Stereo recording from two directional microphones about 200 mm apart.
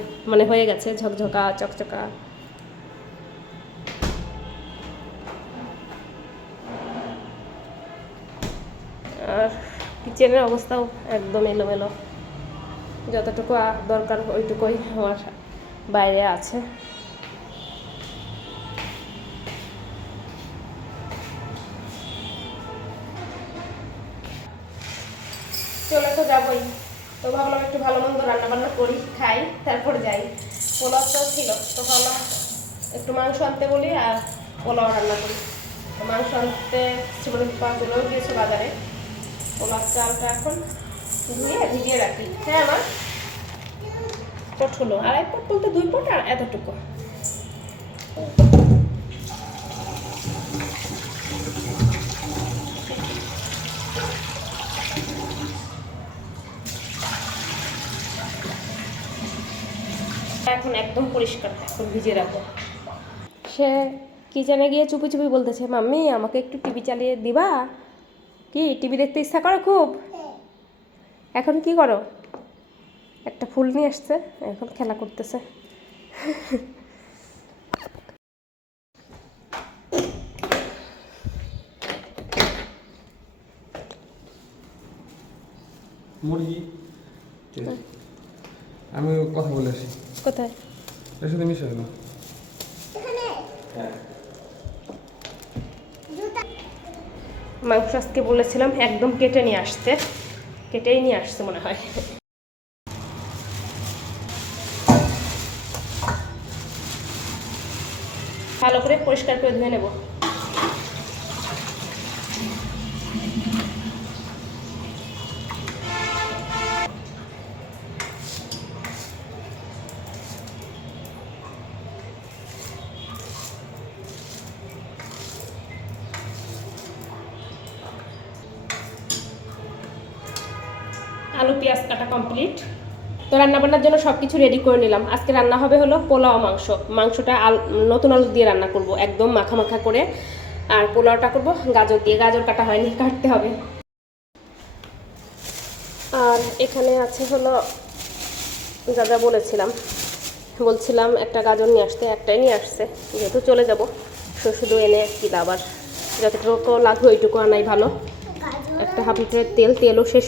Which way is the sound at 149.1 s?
10° left (ahead or behind).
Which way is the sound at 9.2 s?
5° left (ahead or behind).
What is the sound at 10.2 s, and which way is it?
A woman's voice, 5° left (ahead or behind).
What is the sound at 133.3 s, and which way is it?
A woman's voice, 20° left (ahead or behind).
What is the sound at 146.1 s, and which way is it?
Speech, 25° left (ahead or behind).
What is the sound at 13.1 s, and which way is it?
A woman's voice, 20° left (ahead or behind).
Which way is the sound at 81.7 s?
15° left (ahead or behind).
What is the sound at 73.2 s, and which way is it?
A woman's voice, 15° left (ahead or behind).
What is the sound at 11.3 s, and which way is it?
A woman's voice, 15° left (ahead or behind).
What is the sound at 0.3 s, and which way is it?
A woman's voice, 25° left (ahead or behind).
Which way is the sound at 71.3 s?
10° left (ahead or behind).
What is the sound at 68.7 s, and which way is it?
A woman's voice, 15° left (ahead or behind).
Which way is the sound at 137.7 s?
15° left (ahead or behind).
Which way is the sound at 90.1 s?
30° left (ahead or behind).